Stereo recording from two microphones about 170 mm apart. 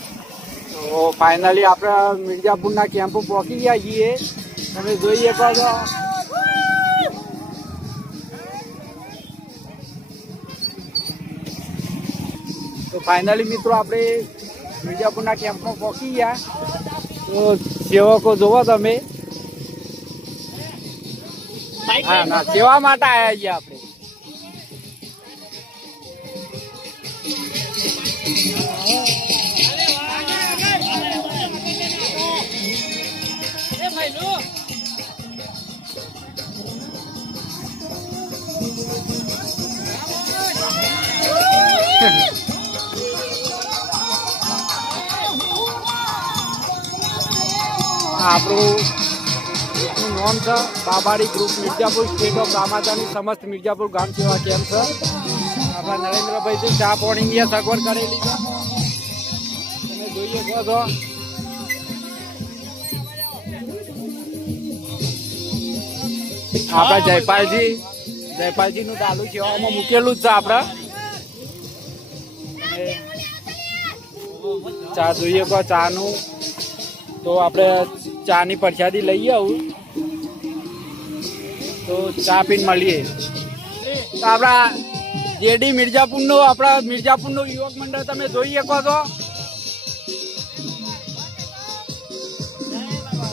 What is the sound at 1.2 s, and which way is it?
Speech, 15° right (ahead or behind).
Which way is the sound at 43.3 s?
25° right (ahead or behind).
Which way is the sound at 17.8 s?
Centre (ahead or behind).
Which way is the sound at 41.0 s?
70° left (ahead or behind).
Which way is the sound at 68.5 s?
35° left (ahead or behind).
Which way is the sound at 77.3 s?
25° right (ahead or behind).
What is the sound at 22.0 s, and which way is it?
Speech, 15° right (ahead or behind).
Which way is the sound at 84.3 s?
15° right (ahead or behind).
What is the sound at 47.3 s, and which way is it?
Speech, centre (ahead or behind).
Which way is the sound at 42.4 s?
45° left (ahead or behind).